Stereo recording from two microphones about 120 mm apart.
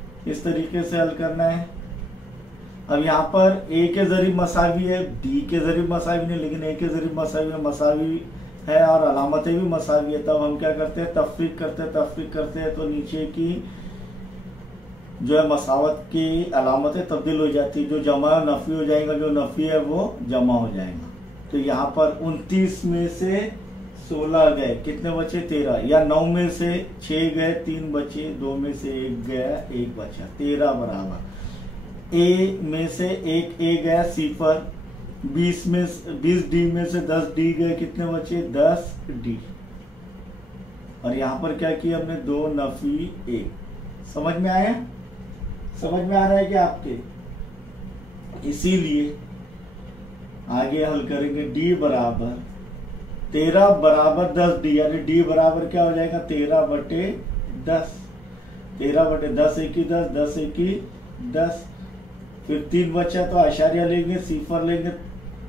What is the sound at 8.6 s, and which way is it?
Speech, 30° left (ahead or behind).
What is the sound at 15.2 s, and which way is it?
Speech, 35° left (ahead or behind).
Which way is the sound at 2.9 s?
35° left (ahead or behind).